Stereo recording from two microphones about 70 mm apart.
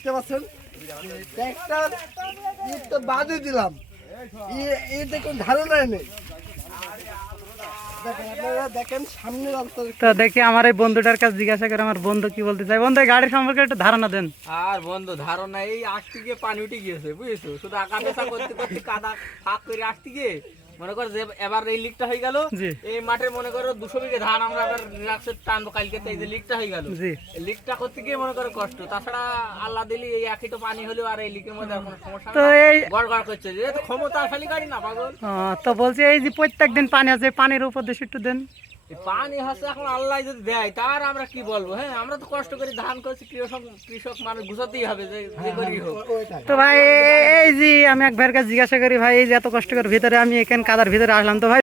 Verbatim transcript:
বাদে দিলাম দেখুন ধারণায় নেই। দেখেন সামনে তো দেখি আমার এই বন্ধুটার কাছে জিজ্ঞাসা করে আমার বন্ধু কি বলতে চাই। বন্ধু গাড়ির সম্পর্কে একটু ধারণা দেন। আর বন্ধু ধারণা এই আসতে গিয়ে পানি উঠে গিয়েছে বুঝেছো, শুধু আঁকা পেশা করতে করতে কাদা ফাঁক করে আসতে গিয়ে মনে করো যে এবার এই লিকটা হয়ে গেল, এই মাঠে মনে করো দুশো বিঘে ধান আমরা আবার নিরাক্ষর টানবো কালকে, এই যে লিকটা হয়ে গেল, লিকটা করতে গিয়ে মনে করো কষ্ট। তাছাড়া আল্লাহ দিলি এই একই তো পানি হলেও আর এই লিকের মধ্যে কোনো সমস্যা তো এই গড় গড় করছে যে ক্ষমতাশালী গাড়ি না পাগল। তো বলছি এই যে প্রত্যেকদিন পানি আছে, পানির উপদেশ একটু দেন। পানি হচ্ছে এখন আল্লাহ যদি দেয় তার আমরা কি বলবো। হ্যাঁ আমরা তো কষ্ট করে ধান করছি, কৃষক কৃষক মানুষ গুছাতেই হবে যে করি হোক। তো ভাই এই যে আমি এক ভাইয়ের কাছে জিজ্ঞাসা করি, ভাই এই যে এত কষ্ট করে ভিতরে আমি এখানে কাদার ভিতরে আসলাম, তো ভাই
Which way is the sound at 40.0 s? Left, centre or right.
Left.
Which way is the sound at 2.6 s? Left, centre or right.
Centre.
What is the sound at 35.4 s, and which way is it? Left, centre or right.
Speech, left.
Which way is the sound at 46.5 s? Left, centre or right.
Left.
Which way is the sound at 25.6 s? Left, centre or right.
Left.